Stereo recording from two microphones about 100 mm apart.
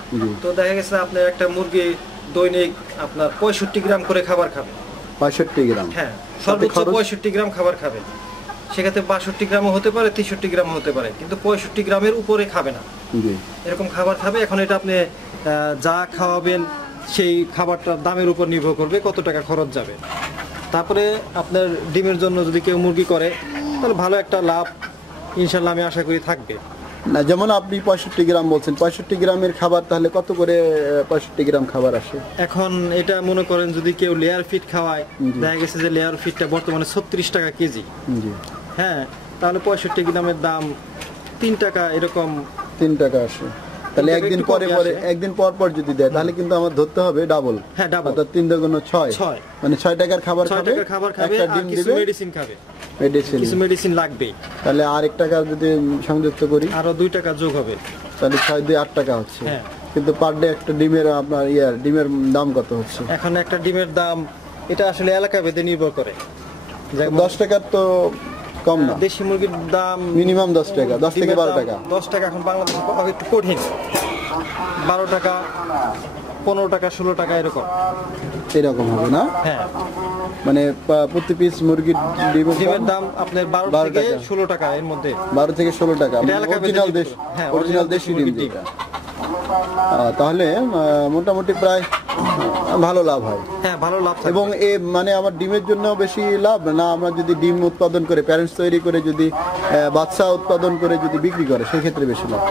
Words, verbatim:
তো দেখা গেছে আপনার একটা মুরগি দৈনিক আপনার পঁয়ষট্টি গ্রাম করে খাবার খাবে। পঁয়ষট্টি গ্রাম? হ্যাঁ, সর্বোচ্চ পঁয়ষট্টি গ্রাম খাবার খাবে। সেক্ষেত্রে বাষট্টি গ্রামও হতে পারে, তেষট্টি গ্রামও হতে পারে, কিন্তু পঁয়ষট্টি গ্রামের উপরে খাবে না, এরকম খাবার খাবে। এখন এটা আপনি যা খাওয়াবেন সেই খাবারটার দামের উপর নির্ভর করবে কত টাকা খরচ যাবে। তারপরে আপনার ডিমের জন্য যদি কেউ মুরগি করে তাহলে ভালো একটা লাভ ইনশাল্লাহ আমি আশা করি থাকবে। না, যেমন আপনি পঁয়ষট্টি গ্রাম বলছেন, পঁয়ষট্টি গ্রামের খাবার তাহলে কত করে পঁয়ষট্টি গ্রাম খাবার আসে? এখন এটা মনে করেন যদি কেউ লেয়ার ফিট খাওয়ায়, দেখা গেছে যে লেয়ার ফিটটা বর্তমানে ছত্রিশ টাকা কেজি। হ্যাঁ, তাহলে পঁয়ষট্টি গ্রামের দাম তিন টাকা, এরকম তিন টাকা আসে। তাহলে একদিন পরে পরে একদিন পর পর যদি দেয় তাহলে কিন্তু আমার ধরতে হবে ডাবল। হ্যাঁ, ডাবল, অর্থাৎ তিন দুগুণ ছয়, মানে ছয় টাকার খাবার খাবে, একটা ডিম দিবে, মেডিসিন খাবে, মেডিসিন কিছু মেডিসিন লাগবে। তাহলে আর এক টাকা যদি সংযুক্ত করি আরো দুই টাকা যোগ হবে, তাহলে ছয় দুই আট টাকা হচ্ছে। হ্যাঁ, কিন্তু পার ডে একটা ডিমের আপনার ইয়ার ডিমের দাম কত হচ্ছে? এখন একটা ডিমের দাম এটা আসলে এলাকা ভেদে নির্ভর করে। দশ টাকার তো কম না, দেশি মুরগির দাম মিনিমাম দশ টাকা, দশ থেকে বারো টাকা। দশ টাকা এখন বাংলাদেশে পাওয়া একটু কঠিন, বারো টাকা, পনেরো টাকা, ষোলো টাকা এরকম এরকম হবে না? হ্যাঁ, মানে প্রতি পিস মুরগির ডিমের দাম আপনার বারো থেকে ষোলো টাকা, এর মধ্যে বারো থেকে ষোলো টাকা অরিজিনাল দেশ, হ্যাঁ অরিজিনাল দেশি ডিম যেটা। তাহলে মোটামুটি প্রায় ভালো লাভ হয়। হ্যাঁ, ভালো লাভ। এবং এ মানে আমার ডিমের জন্য বেশি লাভ না, আমরা যদি ডিম উৎপাদন করে প্যারেন্টস তৈরি করে যদি বাচ্চা উৎপাদন করে যদি বিক্রি করে সেই ক্ষেত্রে বেশি লাভ।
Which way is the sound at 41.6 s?
60° left (ahead or behind).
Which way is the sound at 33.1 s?
55° left (ahead or behind).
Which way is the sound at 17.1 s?
45° left (ahead or behind).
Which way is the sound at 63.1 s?
55° left (ahead or behind).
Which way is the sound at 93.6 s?
50° left (ahead or behind).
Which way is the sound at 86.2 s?
55° left (ahead or behind).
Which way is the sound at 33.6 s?
45° left (ahead or behind).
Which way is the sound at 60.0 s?
15° left (ahead or behind).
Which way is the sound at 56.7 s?
85° left.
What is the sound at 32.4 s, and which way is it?
Speech, 45° left (ahead or behind).